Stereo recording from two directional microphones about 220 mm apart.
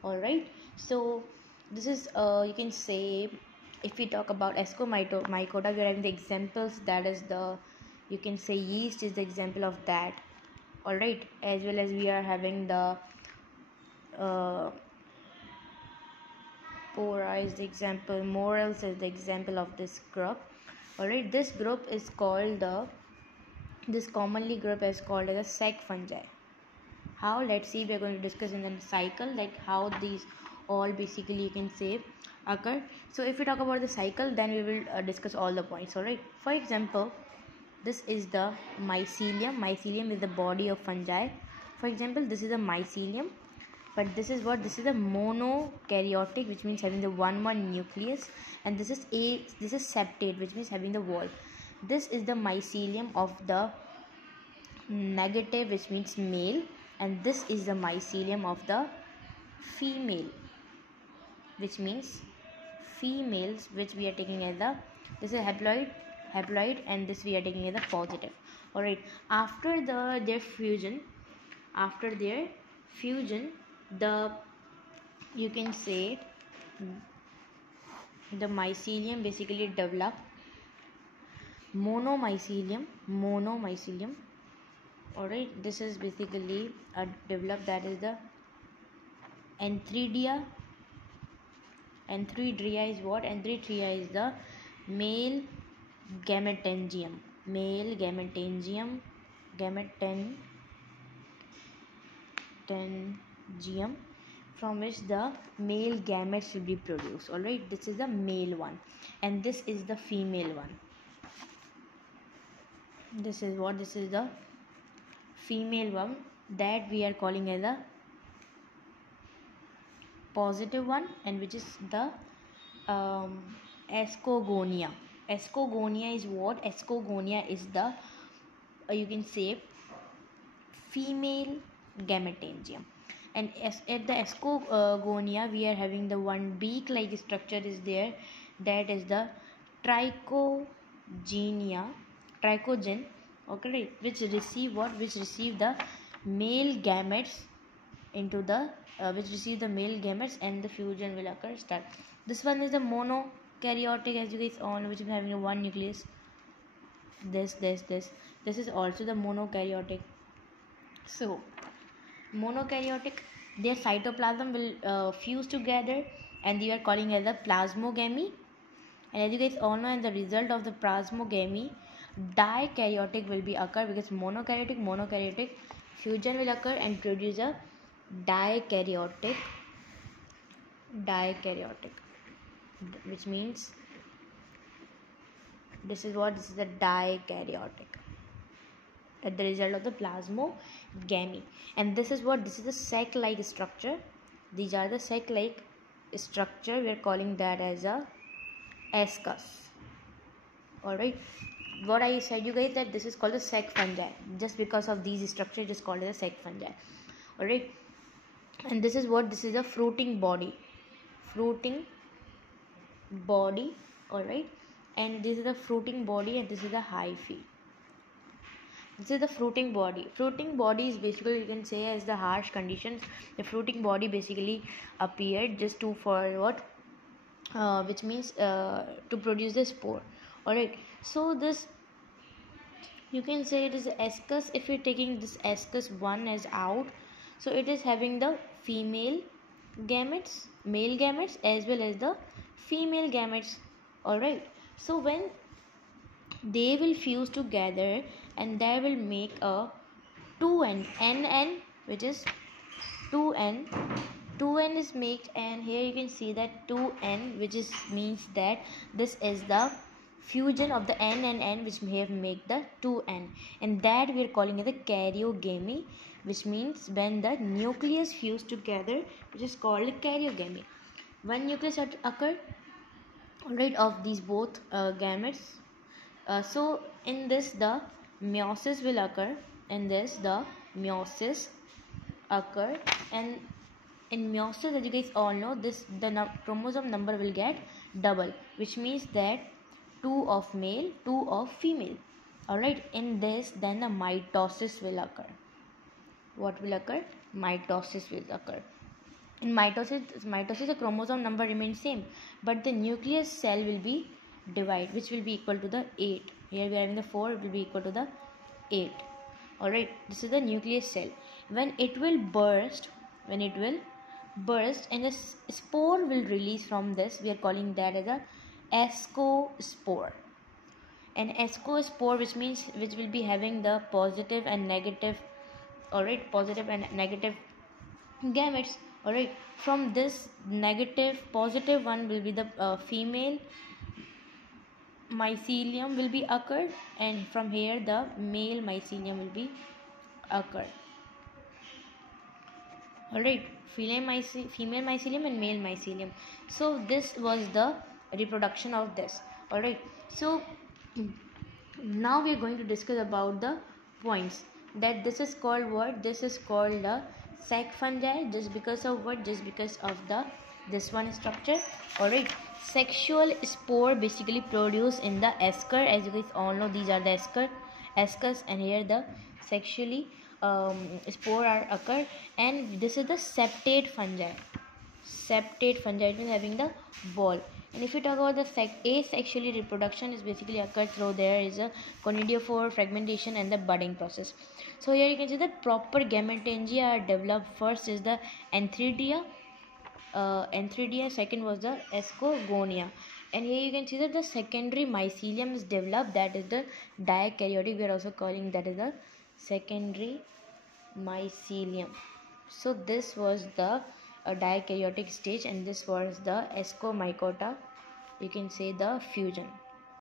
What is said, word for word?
All right, so this is uh, you can say, if we talk about Ascomycota, we are having the examples, that is the, you can say yeast is the example of that. All right, as well as we are having the uh, Pora is the example, Morels is the example of this group. All right, this group is called the, this commonly group is called as a sac fungi. How? Let's see, we are going to discuss in the cycle, like how these all basically you can say occur. So if we talk about the cycle, then we will uh, discuss all the points. All right, for example, this is the mycelium. Mycelium is the body of fungi. For example, this is a mycelium, but this is what, this is a monokaryotic, which means having the one one nucleus, and this is a this is septate, which means having the wall. This is the mycelium of the negative, which means male, and this is the mycelium of the female, which means females, which we are taking as the, this is haploid haploid and this we are taking as a positive. All right, after the their fusion after their fusion the, you can say the mycelium basically develop monomycelium monomycelium all right, this is basically a develop, that is the antheridia. Antheridia is what? Antheridia is the male gametangium male gametangium gametangium from which the male gametes will be produced. All right, this is the male one, and this is the female one. This is what? This is the female one, that we are calling as a positive one, and which is the um, Ascogonia. Ascogonia is what? Ascogonia is the uh, you can say female gametangium, and as at the Ascogonia we are having the one beak like structure is there, that is the trichogenia trichogen, okay, which receive what? Which receive the male gametes into the uh, which receive the male gametes, and the fusion will occur start. This one is the monokaryotic, as you guys all know, which is having a one nucleus. This this this this is also the monokaryotic. So monokaryotic, their cytoplasm will uh, fuse together, and they are calling as a plasmogamy. And as you guys all know, and the result of the plasmogamy, dikaryotic will be occur, because monokaryotic monokaryotic fusion will occur and produce a dikaryotic dikaryotic which means this is what? This is the dikaryotic at the result of the plasmogamy. And this is what? This is the sac like structure. These are the sac like structure, we are calling that as a ascus. All right, what I said you guys, that this is called the sac fungi, just because of these structure, just called as a sac fungi. All right, and this is what? This is a fruiting body fruiting body all right, and this is the fruiting body, and this is the hyphae. This is the fruiting body. Fruiting body is basically, you can say, as the harsh conditions. The fruiting body basically appeared just to for what, uh, which means uh, to produce the spore. Alright, so this, you can say it is ascus. If you're taking this ascus one as out, so it is having the female gametes, male gametes, as well as the female gametes. Alright, so when they will fuse together, and they will make a two N, N N, which is two N. two N is made, and here you can see that two N, which is means that this is the fusion of the N and N, which may have make the two N, and that we are calling it the karyogamy, which means when the nucleus fuse together, which is called karyogamy. One nucleus occur, alright, of these both uh, gametes. Uh, so in this the meiosis will occur. In this the meiosis occur, and in meiosis, as you guys all know, this the no chromosome number will get double, which means that two of male, two of female. Alright, in this then the mitosis will occur. What will occur? Mitosis will occur. In mitosis, mitosis the chromosome number remains same, but the nucleus cell will be divided, which will be equal to the eight. Here we are having the four, it will be equal to the eight. Alright, this is the nucleus cell. When it will burst, when it will burst and a spore will release from this, we are calling that as a ascospore. An ascospore, which means which will be having the positive and negative, alright, positive and negative gametes. Alright, from this negative, positive one will be the uh, female mycelium will be occurred, and from here the male mycelium will be occurred. Alright, female mycelium, female mycelium and male mycelium. So this was the reproduction of this. Alright, so now we are going to discuss about the points. That this is called what? This is called the sac fungi, just because of what? Just because of the this one structure. Alright, sexual spore basically produced in the eschar. As you guys all know, these are the eschar, ascus, and here the sexually um, spore are occur, and this is the septate fungi. Septate fungi is having the ball. And if you talk about the asexually reproduction, is basically occurs through there is a conidiophore fragmentation and the budding process. So here you can see the proper gametangia are developed. First is the antheridia, uh, antheridia. Second was the escogonia. And here you can see that the secondary mycelium is developed. That is the dikaryotic. We are also calling that is the secondary mycelium. So this was the a dikaryotic stage, and this was the escomycota, you can say the fusion.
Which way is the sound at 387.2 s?
20° left (ahead or behind).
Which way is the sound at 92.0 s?
15° left (ahead or behind).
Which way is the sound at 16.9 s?
15° left (ahead or behind).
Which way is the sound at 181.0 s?
20° left (ahead or behind).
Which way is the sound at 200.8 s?
15° left (ahead or behind).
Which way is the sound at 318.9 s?
20° left (ahead or behind).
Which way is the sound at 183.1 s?
10° left (ahead or behind).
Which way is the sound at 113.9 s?
15° left (ahead or behind).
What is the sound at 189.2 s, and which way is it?
A woman's voice, 10° left (ahead or behind).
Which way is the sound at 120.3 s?
15° left (ahead or behind).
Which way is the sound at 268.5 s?
30° left (ahead or behind).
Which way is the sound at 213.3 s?
20° left (ahead or behind).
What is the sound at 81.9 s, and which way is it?
A woman's voice, 10° left (ahead or behind).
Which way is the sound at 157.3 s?
15° left (ahead or behind).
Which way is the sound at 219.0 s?
15° left (ahead or behind).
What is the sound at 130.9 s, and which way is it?
A woman's voice, 15° left (ahead or behind).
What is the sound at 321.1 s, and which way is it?
A woman's voice, 20° left (ahead or behind).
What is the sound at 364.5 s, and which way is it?
A woman's voice, 20° left (ahead or behind).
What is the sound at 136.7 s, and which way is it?
A woman's voice, 20° left (ahead or behind).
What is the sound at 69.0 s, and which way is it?
A woman's voice, 15° left (ahead or behind).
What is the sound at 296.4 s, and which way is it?
A woman's voice, 20° left (ahead or behind).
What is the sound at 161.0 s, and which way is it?
Speech, 20° left (ahead or behind).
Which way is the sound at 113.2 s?
20° left (ahead or behind).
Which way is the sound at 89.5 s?
20° left (ahead or behind).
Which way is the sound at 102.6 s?
15° left (ahead or behind).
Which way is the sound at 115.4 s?
15° left (ahead or behind).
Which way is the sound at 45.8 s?
15° left (ahead or behind).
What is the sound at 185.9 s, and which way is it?
A woman's voice, 15° left (ahead or behind).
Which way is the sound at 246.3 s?
20° left (ahead or behind).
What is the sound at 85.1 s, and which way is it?
A woman's voice, 20° left (ahead or behind).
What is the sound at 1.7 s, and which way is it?
A woman's voice, 15° left (ahead or behind).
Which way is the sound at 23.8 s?
15° left (ahead or behind).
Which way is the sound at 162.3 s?
20° left (ahead or behind).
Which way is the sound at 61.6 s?
15° left (ahead or behind).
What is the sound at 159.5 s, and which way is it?
A woman's voice, 20° left (ahead or behind).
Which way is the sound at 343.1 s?
20° left (ahead or behind).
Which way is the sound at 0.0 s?
20° left (ahead or behind).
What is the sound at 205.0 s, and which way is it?
A woman's voice, 15° left (ahead or behind).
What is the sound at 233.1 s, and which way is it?
A woman's voice, 20° left (ahead or behind).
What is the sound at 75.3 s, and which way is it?
A woman's voice, 20° left (ahead or behind).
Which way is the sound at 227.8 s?
20° left (ahead or behind).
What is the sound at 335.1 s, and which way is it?
A woman's voice, 20° left (ahead or behind).